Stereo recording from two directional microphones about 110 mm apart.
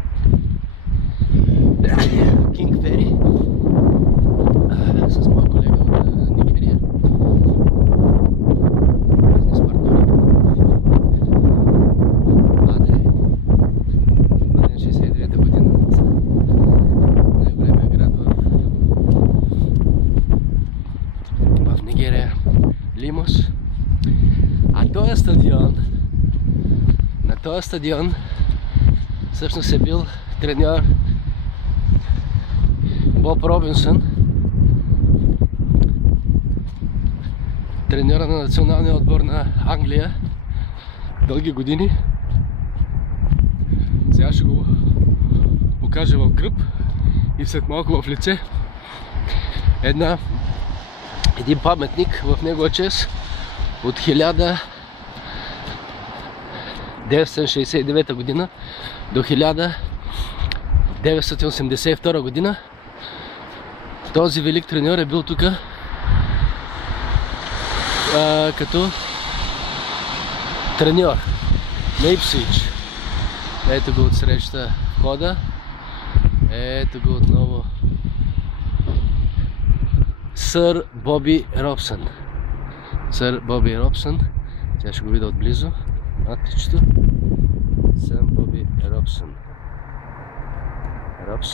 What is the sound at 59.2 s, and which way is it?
Speech, 35° left (ahead or behind).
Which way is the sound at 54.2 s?
Centre (ahead or behind).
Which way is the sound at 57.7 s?
Centre (ahead or behind).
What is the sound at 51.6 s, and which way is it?
Speech, 15° left (ahead or behind).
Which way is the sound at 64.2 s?
45° left (ahead or behind).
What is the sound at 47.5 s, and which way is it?
Speech, 20° left (ahead or behind).